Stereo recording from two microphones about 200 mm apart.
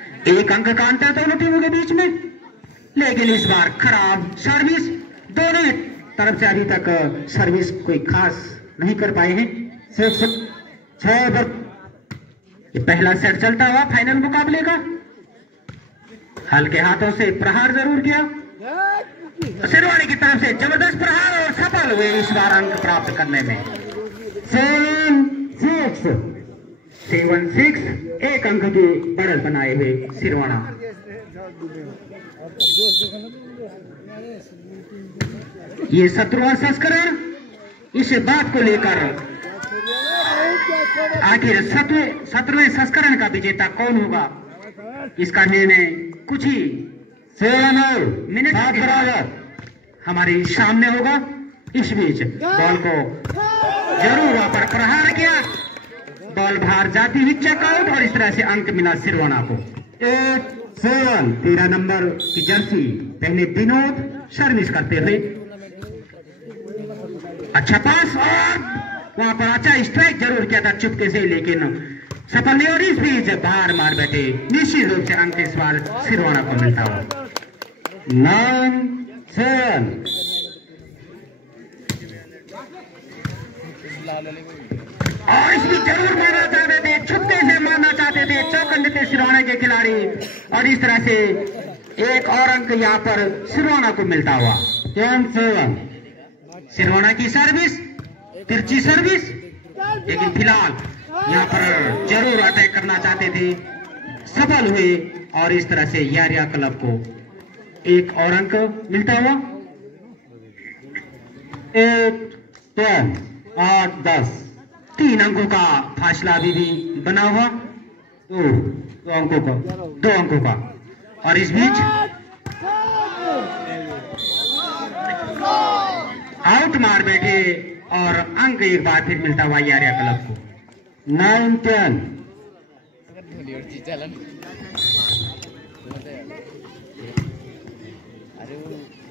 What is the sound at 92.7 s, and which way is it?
A man's voice, 60° left (ahead or behind).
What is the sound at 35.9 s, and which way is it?
A man's voice, 65° left (ahead or behind).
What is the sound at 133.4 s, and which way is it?
Speech, 50° left (ahead or behind).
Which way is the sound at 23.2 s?
60° left (ahead or behind).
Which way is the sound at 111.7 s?
60° left (ahead or behind).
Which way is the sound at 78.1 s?
60° left (ahead or behind).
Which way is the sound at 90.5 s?
65° left (ahead or behind).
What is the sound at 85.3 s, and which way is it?
Speech, 60° left (ahead or behind).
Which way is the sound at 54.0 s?
65° left (ahead or behind).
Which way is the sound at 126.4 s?
60° left (ahead or behind).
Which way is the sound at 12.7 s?
60° left (ahead or behind).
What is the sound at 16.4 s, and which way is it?
A man's voice, 60° left (ahead or behind).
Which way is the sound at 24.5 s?
65° left (ahead or behind).